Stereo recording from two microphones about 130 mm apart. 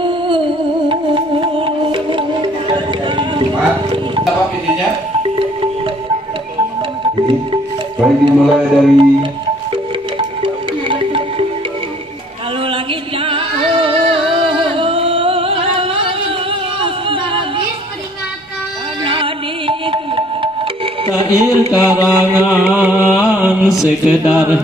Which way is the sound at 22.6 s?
10° right (ahead or behind).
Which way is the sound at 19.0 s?
40° right (ahead or behind).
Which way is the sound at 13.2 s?
45° right (ahead or behind).